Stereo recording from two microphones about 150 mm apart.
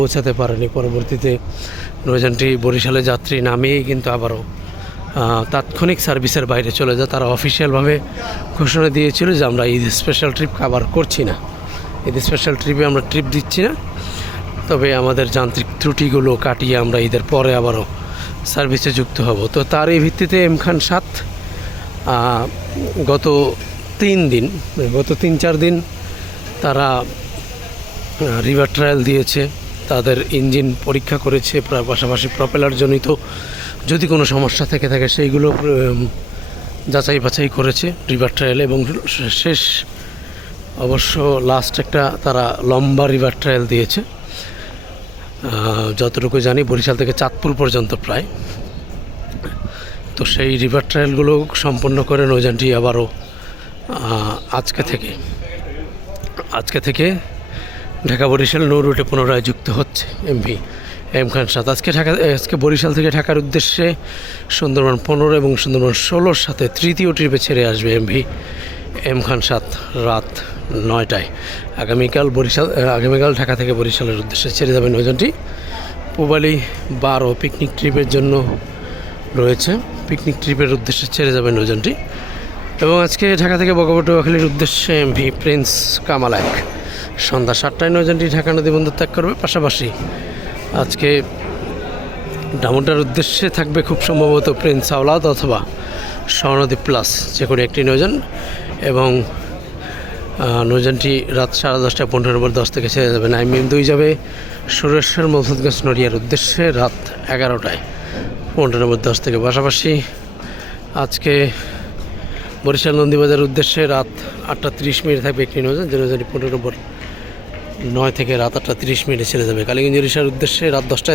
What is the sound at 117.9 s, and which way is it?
Speech, 15° right (ahead or behind).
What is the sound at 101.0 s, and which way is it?
Speech, 5° right (ahead or behind).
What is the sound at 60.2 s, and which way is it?
Speech, 30° right (ahead or behind).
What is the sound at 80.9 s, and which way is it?
A man's voice, 5° right (ahead or behind).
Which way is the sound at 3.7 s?
20° right (ahead or behind).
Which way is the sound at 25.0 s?
50° right (ahead or behind).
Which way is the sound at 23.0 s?
5° right (ahead or behind).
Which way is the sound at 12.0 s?
35° right (ahead or behind).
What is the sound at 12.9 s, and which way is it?
Speech, 10° left (ahead or behind).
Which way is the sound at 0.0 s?
50° right (ahead or behind).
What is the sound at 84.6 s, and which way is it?
A man's voice, 5° right (ahead or behind).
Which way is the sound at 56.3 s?
15° right (ahead or behind).